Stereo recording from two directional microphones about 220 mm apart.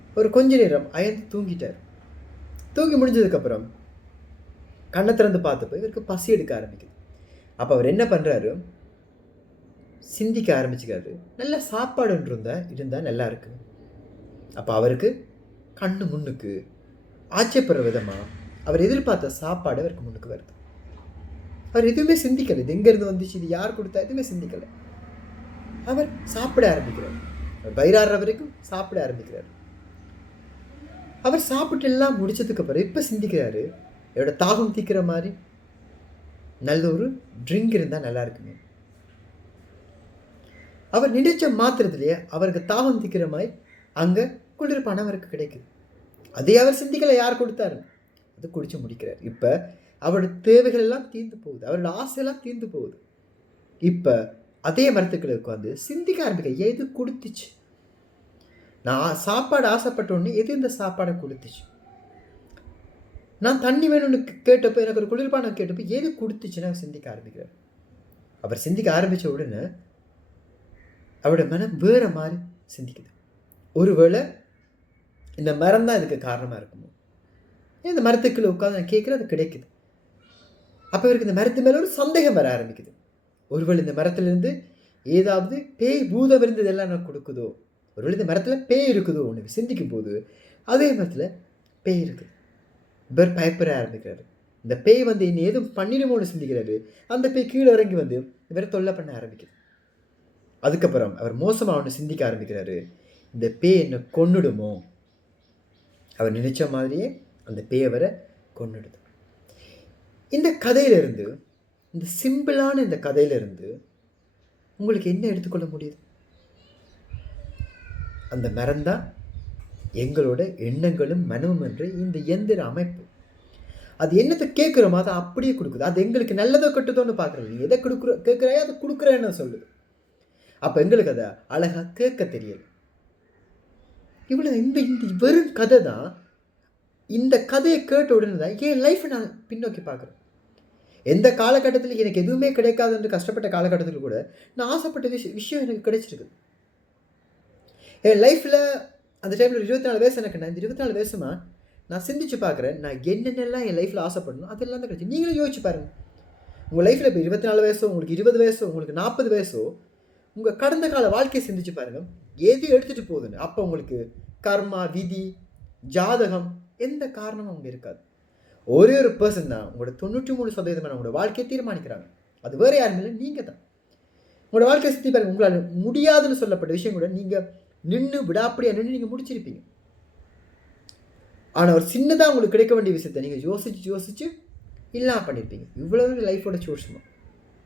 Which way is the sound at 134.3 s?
5° left (ahead or behind).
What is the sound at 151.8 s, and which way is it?
Speech, 5° left (ahead or behind).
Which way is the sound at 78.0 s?
5° left (ahead or behind).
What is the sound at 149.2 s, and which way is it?
Speech, 5° left (ahead or behind).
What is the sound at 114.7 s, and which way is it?
Speech, 5° left (ahead or behind).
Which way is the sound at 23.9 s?
35° right (ahead or behind).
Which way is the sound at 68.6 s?
5° left (ahead or behind).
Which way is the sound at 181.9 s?
5° left (ahead or behind).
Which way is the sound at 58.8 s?
5° left (ahead or behind).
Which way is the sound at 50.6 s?
Centre (ahead or behind).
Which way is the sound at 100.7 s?
5° left (ahead or behind).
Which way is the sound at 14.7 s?
5° left (ahead or behind).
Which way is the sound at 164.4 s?
5° left (ahead or behind).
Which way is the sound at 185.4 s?
5° left (ahead or behind).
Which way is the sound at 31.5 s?
5° left (ahead or behind).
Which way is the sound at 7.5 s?
5° left (ahead or behind).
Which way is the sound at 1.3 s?
35° right (ahead or behind).